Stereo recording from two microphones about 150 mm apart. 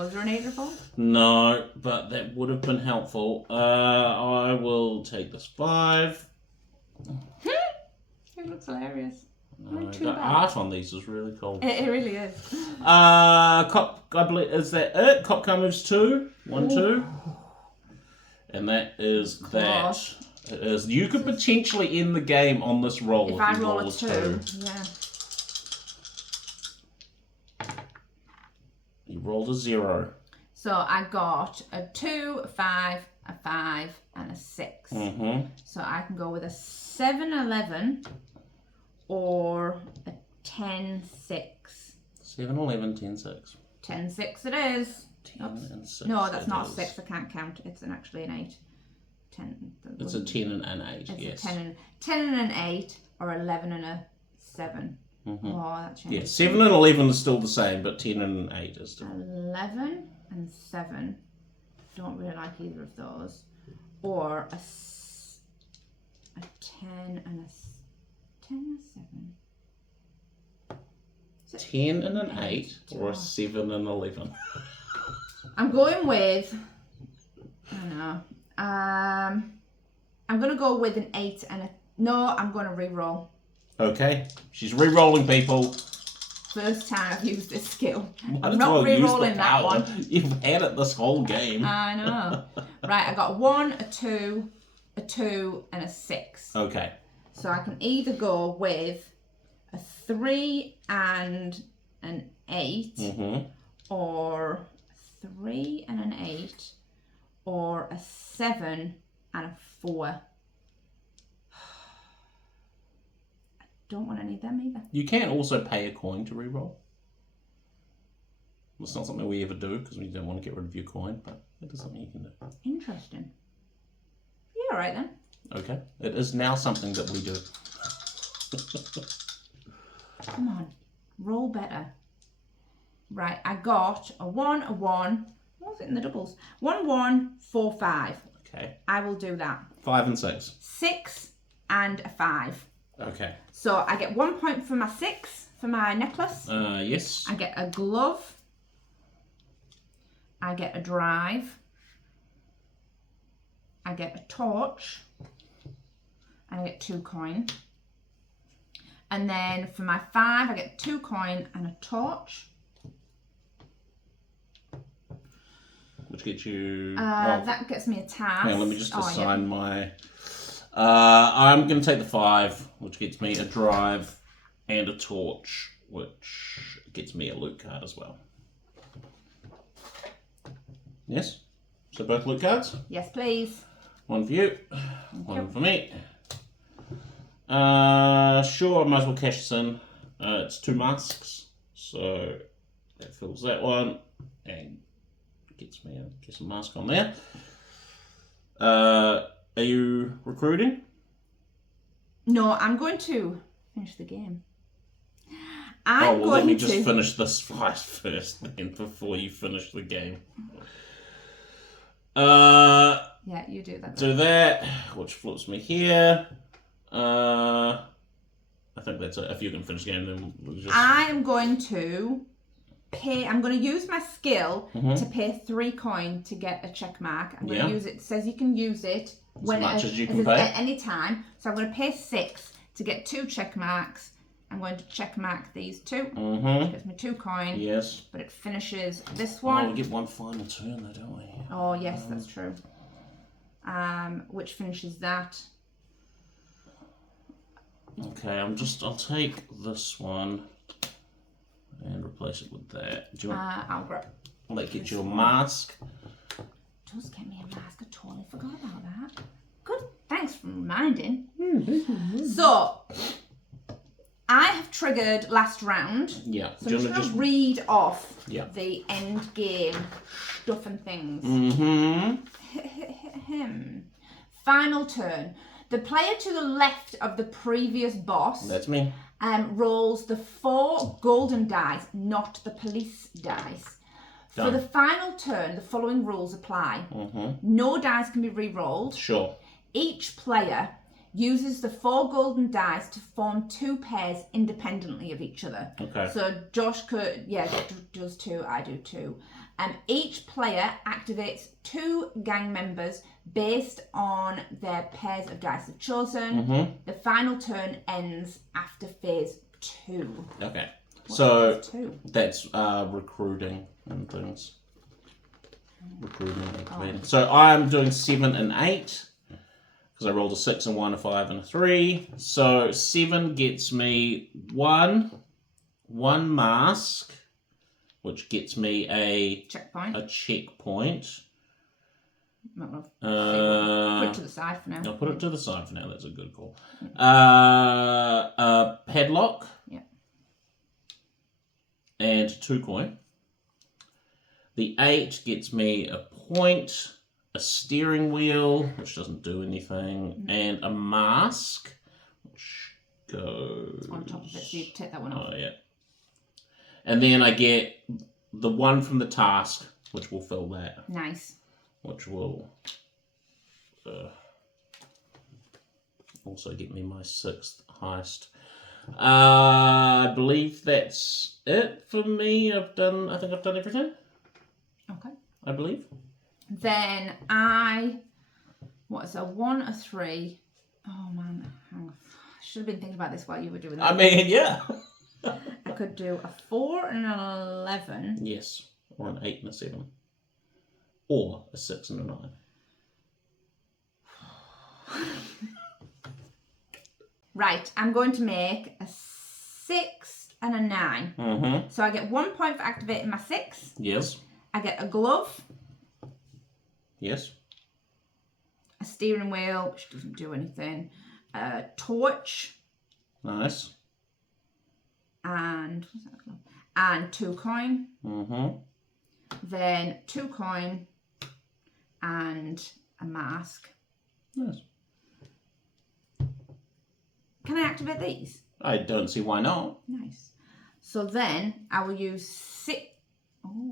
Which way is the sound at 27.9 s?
10° right (ahead or behind).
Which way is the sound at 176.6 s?
30° left (ahead or behind).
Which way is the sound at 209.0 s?
40° left (ahead or behind).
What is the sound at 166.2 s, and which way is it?
Speech, 20° left (ahead or behind).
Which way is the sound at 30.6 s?
5° right (ahead or behind).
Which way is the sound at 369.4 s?
20° left (ahead or behind).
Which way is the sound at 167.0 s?
10° right (ahead or behind).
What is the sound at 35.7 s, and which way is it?
Speech, 5° right (ahead or behind).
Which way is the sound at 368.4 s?
45° left (ahead or behind).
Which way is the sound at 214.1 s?
20° left (ahead or behind).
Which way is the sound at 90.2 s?
40° left (ahead or behind).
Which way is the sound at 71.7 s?
5° left (ahead or behind).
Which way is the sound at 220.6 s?
5° right (ahead or behind).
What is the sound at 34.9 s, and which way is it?
Speech, 35° left (ahead or behind).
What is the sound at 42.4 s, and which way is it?
Speech, 25° left (ahead or behind).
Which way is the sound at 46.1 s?
10° right (ahead or behind).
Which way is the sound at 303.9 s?
10° right (ahead or behind).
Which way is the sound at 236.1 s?
25° left (ahead or behind).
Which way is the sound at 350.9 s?
45° left (ahead or behind).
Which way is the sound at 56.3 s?
25° left (ahead or behind).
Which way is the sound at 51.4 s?
10° right (ahead or behind).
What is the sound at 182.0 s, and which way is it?
Speech, 50° left (ahead or behind).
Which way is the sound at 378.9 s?
5° right (ahead or behind).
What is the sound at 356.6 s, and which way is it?
Speech, 35° left (ahead or behind).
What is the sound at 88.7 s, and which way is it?
Speech, 15° left (ahead or behind).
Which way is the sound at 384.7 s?
20° left (ahead or behind).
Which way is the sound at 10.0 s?
45° left (ahead or behind).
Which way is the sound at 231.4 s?
5° right (ahead or behind).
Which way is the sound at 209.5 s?
20° left (ahead or behind).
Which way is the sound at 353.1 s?
30° left (ahead or behind).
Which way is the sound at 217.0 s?
25° left (ahead or behind).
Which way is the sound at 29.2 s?
35° left (ahead or behind).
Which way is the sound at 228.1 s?
5° right (ahead or behind).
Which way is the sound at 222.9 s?
5° right (ahead or behind).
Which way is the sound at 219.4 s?
40° left (ahead or behind).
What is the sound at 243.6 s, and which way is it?
Speech, 5° right (ahead or behind).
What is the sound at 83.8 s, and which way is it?
Speech, 20° left (ahead or behind).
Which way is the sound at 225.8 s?
Centre (ahead or behind).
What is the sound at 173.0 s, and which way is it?
Speech, 40° left (ahead or behind).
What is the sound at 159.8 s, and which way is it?
A woman's voice, 5° right (ahead or behind).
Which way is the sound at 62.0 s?
10° right (ahead or behind).